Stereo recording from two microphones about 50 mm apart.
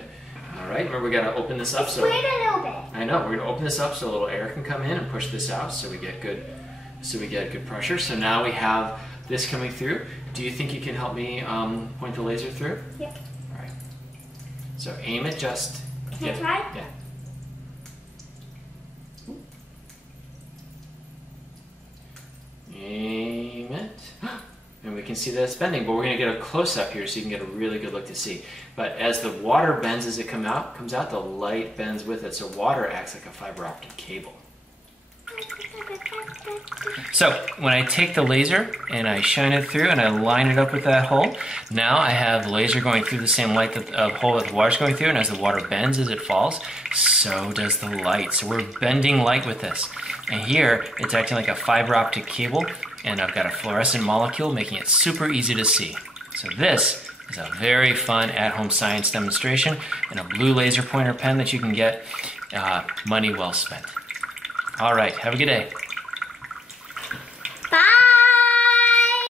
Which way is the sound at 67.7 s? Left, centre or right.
Left.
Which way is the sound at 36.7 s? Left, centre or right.
Centre.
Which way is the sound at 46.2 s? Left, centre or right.
Centre.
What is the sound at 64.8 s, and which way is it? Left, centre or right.
Speech, centre.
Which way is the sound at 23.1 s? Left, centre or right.
Centre.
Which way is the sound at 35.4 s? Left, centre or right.
Centre.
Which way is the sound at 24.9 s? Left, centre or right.
Centre.